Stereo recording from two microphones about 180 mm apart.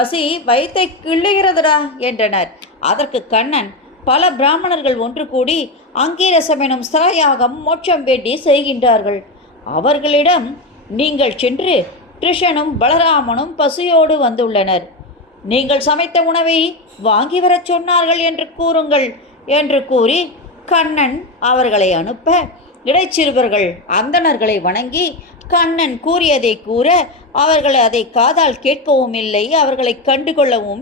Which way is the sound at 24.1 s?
60° left (ahead or behind).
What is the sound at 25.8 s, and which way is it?
A woman's voice, 35° left (ahead or behind).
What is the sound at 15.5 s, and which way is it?
A woman's voice, 35° left (ahead or behind).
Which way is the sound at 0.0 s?
30° left (ahead or behind).